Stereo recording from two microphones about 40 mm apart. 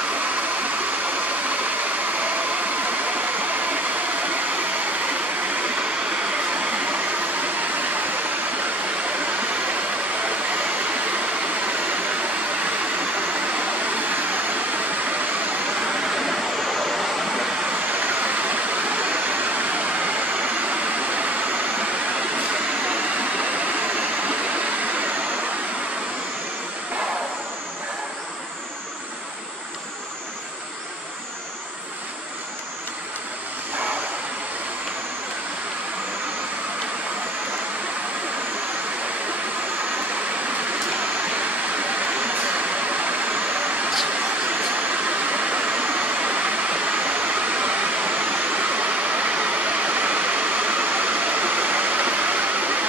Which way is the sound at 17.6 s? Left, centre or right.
Right.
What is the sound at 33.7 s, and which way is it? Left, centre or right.
Vehicle, right.